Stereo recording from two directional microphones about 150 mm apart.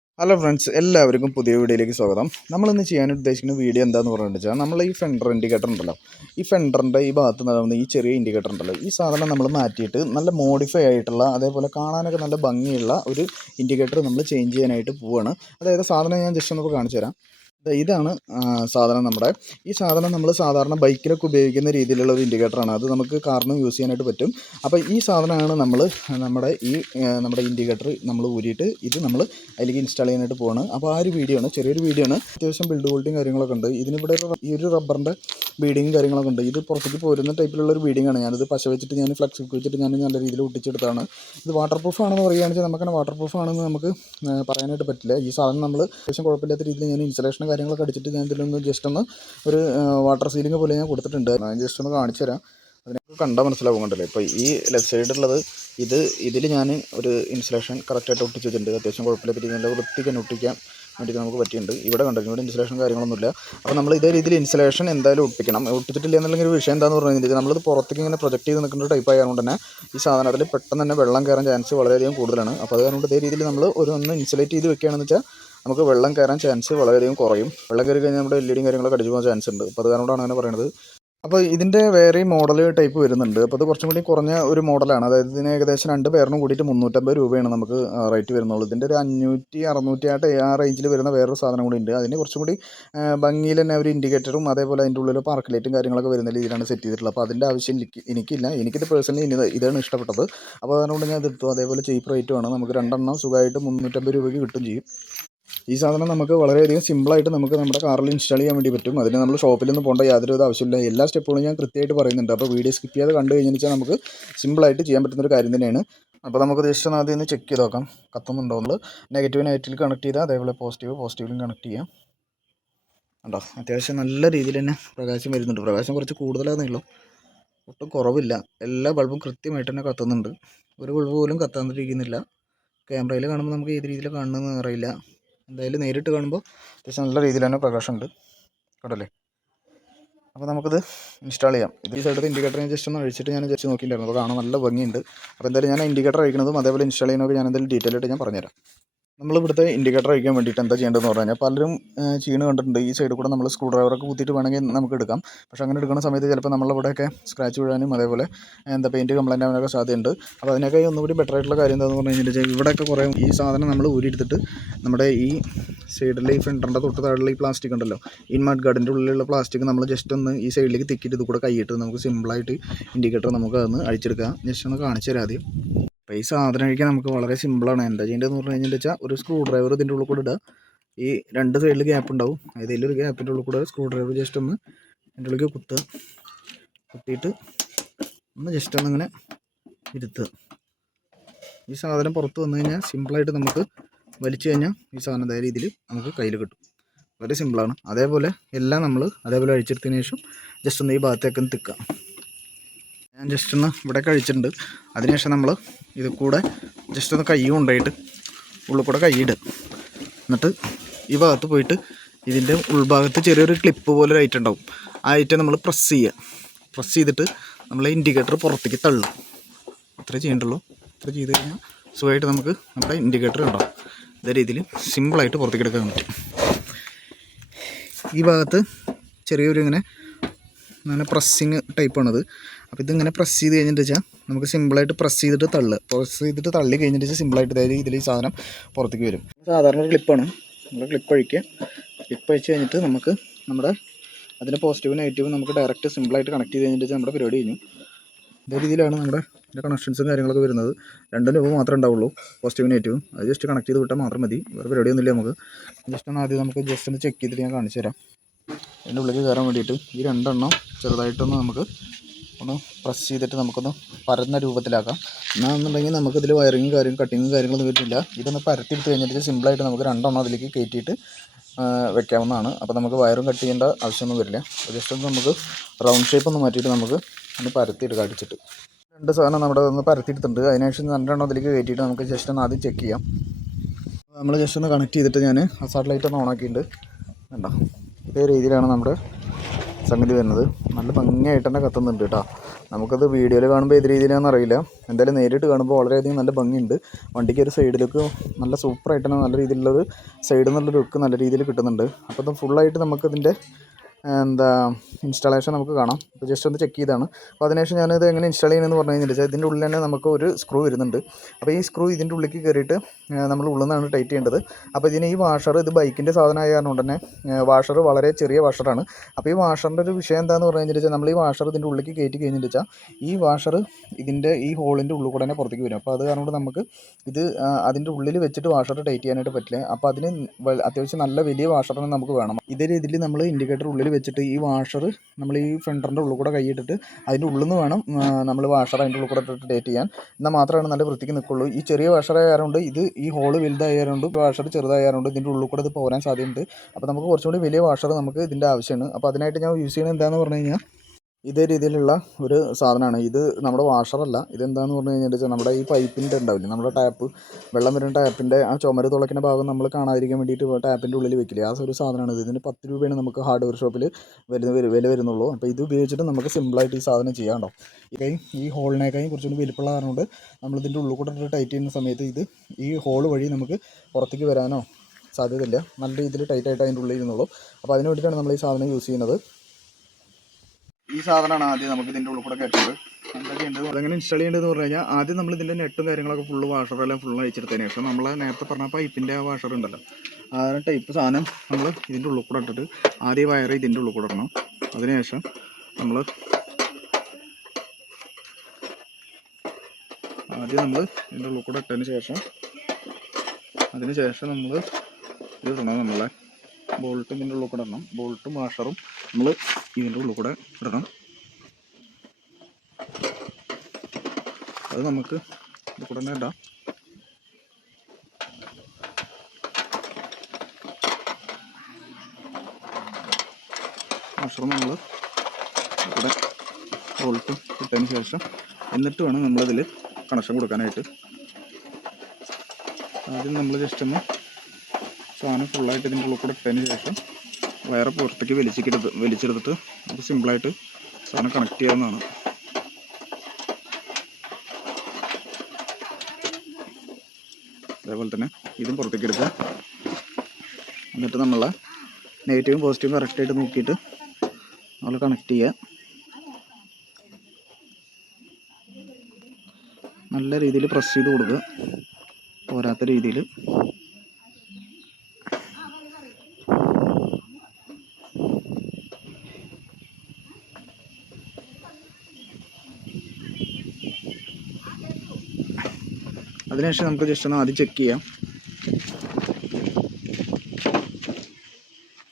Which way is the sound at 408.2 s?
20° right (ahead or behind).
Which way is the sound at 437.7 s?
55° right (ahead or behind).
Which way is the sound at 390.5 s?
50° right (ahead or behind).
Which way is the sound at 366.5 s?
25° left (ahead or behind).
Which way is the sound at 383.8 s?
50° right (ahead or behind).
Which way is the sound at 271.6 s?
10° left (ahead or behind).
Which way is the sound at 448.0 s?
40° right (ahead or behind).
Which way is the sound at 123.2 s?
5° left (ahead or behind).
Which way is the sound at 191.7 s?
Centre (ahead or behind).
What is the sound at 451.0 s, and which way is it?
Speech, 25° right (ahead or behind).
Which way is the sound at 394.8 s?
90° right.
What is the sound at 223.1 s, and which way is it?
Speech, 5° left (ahead or behind).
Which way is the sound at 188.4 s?
15° right (ahead or behind).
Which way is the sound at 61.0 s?
Centre (ahead or behind).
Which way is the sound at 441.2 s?
50° right (ahead or behind).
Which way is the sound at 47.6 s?
15° left (ahead or behind).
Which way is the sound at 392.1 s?
60° right (ahead or behind).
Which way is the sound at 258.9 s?
10° left (ahead or behind).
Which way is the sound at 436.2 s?
55° right (ahead or behind).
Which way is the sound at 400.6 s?
80° right.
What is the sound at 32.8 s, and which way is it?
Speech, 20° left (ahead or behind).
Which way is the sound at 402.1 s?
40° right (ahead or behind).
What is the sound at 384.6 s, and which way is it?
A man's voice, 75° right (ahead or behind).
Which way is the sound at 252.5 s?
10° left (ahead or behind).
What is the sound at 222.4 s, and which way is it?
Speech, 25° right (ahead or behind).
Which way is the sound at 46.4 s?
35° left (ahead or behind).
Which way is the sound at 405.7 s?
50° right (ahead or behind).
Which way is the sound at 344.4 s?
10° left (ahead or behind).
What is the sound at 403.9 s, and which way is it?
Speech, 60° right (ahead or behind).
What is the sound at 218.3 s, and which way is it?
Speech, 20° right (ahead or behind).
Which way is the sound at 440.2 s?
65° right (ahead or behind).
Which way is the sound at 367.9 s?
20° left (ahead or behind).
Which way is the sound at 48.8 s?
10° left (ahead or behind).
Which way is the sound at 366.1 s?
5° left (ahead or behind).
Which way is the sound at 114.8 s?
5° left (ahead or behind).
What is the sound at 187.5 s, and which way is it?
Typewriter, 10° left (ahead or behind).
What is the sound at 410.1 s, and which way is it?
Speech, 90° right.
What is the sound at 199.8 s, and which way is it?
Speech, 10° left (ahead or behind).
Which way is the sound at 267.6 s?
15° left (ahead or behind).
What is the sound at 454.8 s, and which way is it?
Speech, 30° right (ahead or behind).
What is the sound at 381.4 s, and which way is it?
Speech, 30° right (ahead or behind).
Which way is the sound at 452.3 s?
25° right (ahead or behind).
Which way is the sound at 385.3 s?
50° right (ahead or behind).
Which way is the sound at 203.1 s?
10° left (ahead or behind).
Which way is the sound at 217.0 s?
5° right (ahead or behind).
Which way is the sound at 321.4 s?
10° left (ahead or behind).